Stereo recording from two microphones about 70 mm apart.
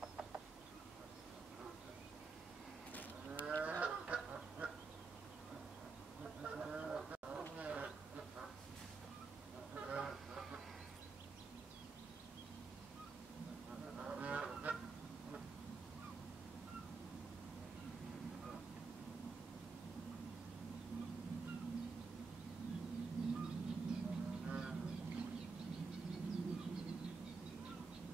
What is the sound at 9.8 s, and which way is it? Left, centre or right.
Honk, centre.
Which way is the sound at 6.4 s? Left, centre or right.
Centre.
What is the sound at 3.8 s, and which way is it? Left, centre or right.
Goose, centre.